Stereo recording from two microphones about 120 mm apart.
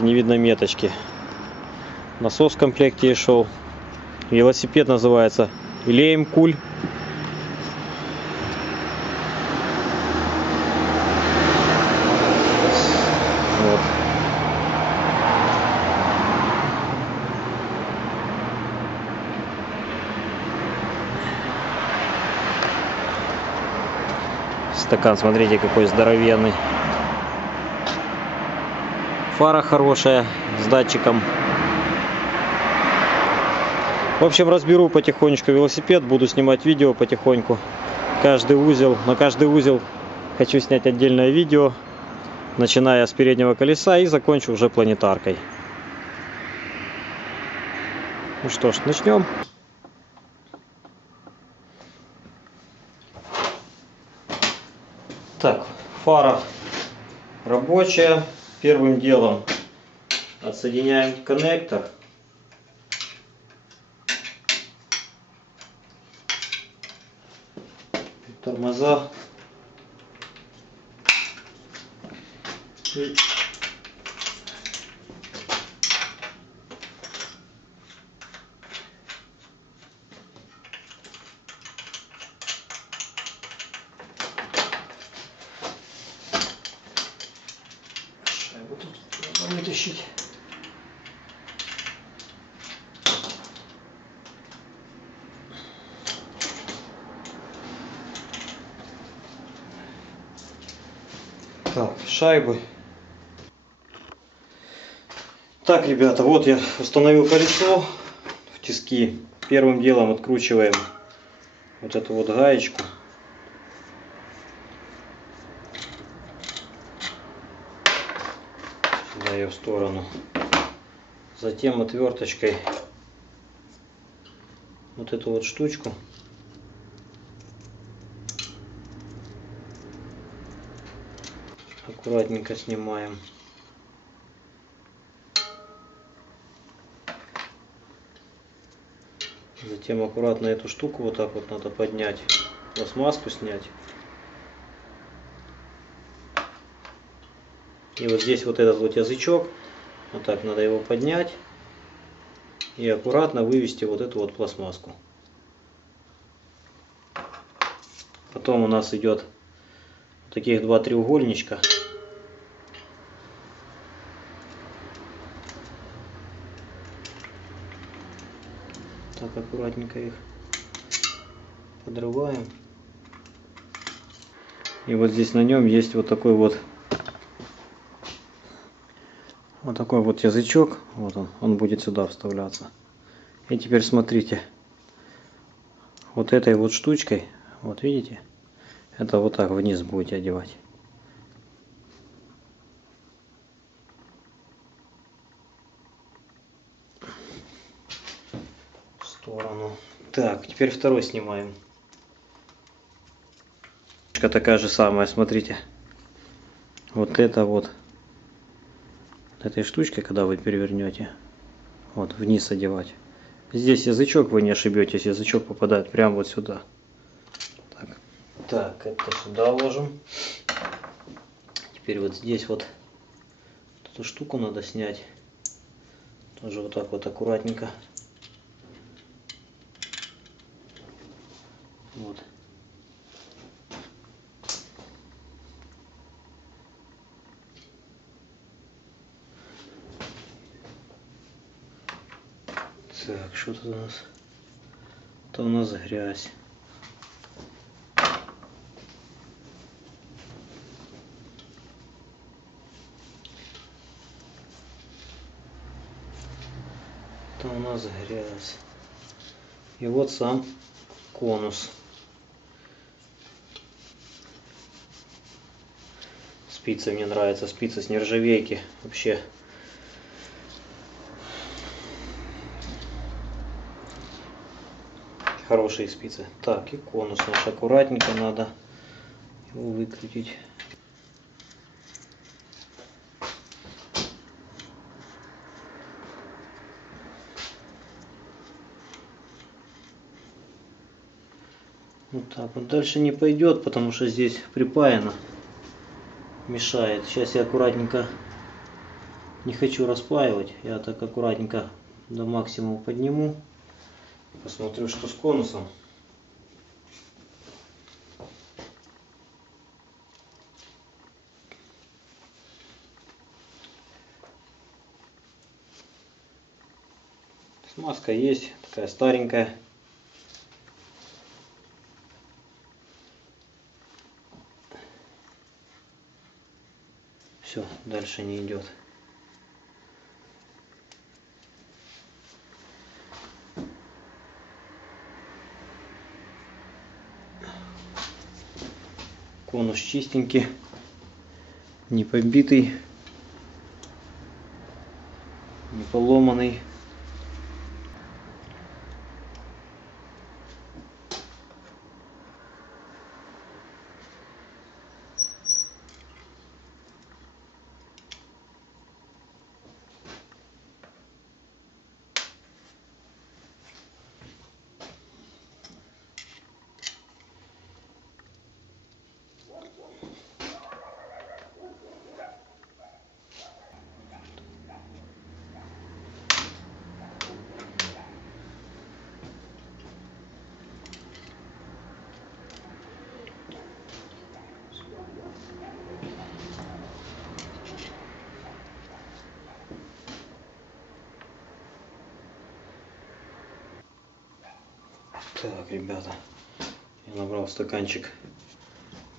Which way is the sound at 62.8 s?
5° right (ahead or behind).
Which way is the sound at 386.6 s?
25° right (ahead or behind).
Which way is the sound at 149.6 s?
15° right (ahead or behind).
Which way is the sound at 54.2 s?
20° right (ahead or behind).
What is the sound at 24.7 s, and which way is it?
Speech, 5° right (ahead or behind).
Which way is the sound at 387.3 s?
5° right (ahead or behind).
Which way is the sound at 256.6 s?
25° right (ahead or behind).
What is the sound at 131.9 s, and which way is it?
Speech, 5° right (ahead or behind).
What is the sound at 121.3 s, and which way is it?
Speech, 5° right (ahead or behind).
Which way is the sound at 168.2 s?
5° right (ahead or behind).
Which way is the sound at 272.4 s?
25° right (ahead or behind).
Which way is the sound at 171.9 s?
25° right (ahead or behind).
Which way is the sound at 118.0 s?
10° right (ahead or behind).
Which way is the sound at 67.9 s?
5° right (ahead or behind).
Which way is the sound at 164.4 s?
25° right (ahead or behind).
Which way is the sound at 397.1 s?
15° right (ahead or behind).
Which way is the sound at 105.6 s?
10° right (ahead or behind).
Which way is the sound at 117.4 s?
25° right (ahead or behind).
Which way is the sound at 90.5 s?
5° right (ahead or behind).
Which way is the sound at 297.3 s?
20° right (ahead or behind).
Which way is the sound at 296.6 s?
5° right (ahead or behind).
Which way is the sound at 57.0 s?
25° right (ahead or behind).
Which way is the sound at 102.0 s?
5° right (ahead or behind).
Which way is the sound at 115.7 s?
5° right (ahead or behind).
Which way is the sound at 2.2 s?
5° right (ahead or behind).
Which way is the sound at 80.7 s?
5° right (ahead or behind).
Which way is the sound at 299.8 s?
20° right (ahead or behind).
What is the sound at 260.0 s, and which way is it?
Speech, 5° right (ahead or behind).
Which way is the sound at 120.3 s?
5° right (ahead or behind).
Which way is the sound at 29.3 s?
5° right (ahead or behind).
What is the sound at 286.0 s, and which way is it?
Train, 25° right (ahead or behind).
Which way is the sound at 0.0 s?
5° right (ahead or behind).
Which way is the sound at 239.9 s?
10° right (ahead or behind).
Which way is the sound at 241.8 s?
5° right (ahead or behind).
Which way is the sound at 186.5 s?
30° right (ahead or behind).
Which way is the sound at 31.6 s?
15° right (ahead or behind).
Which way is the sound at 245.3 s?
10° right (ahead or behind).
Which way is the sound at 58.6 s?
20° right (ahead or behind).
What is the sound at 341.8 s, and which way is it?
Speech, 10° right (ahead or behind).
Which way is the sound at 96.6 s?
5° right (ahead or behind).